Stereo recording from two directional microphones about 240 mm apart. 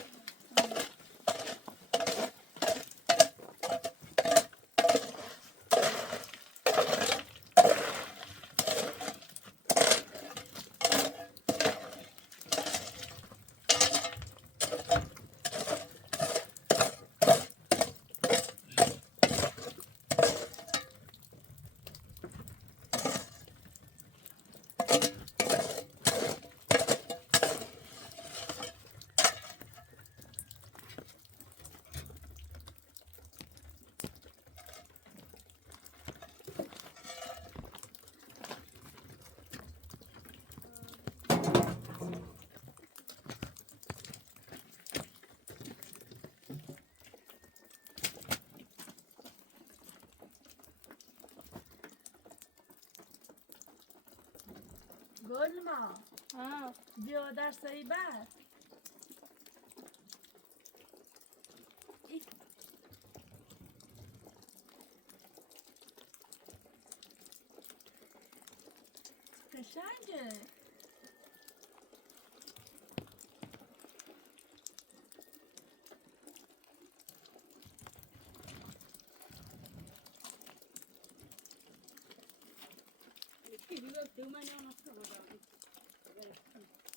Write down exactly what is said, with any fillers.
गोल माँ हाँ देवदार सही बात Verstanden? Ich will nur meine noch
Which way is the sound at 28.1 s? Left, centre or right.
Centre.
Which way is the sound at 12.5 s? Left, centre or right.
Centre.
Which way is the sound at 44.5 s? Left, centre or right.
Left.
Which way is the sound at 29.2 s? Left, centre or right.
Centre.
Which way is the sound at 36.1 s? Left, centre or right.
Left.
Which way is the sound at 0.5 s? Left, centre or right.
Centre.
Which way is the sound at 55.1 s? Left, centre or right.
Left.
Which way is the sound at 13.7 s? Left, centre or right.
Centre.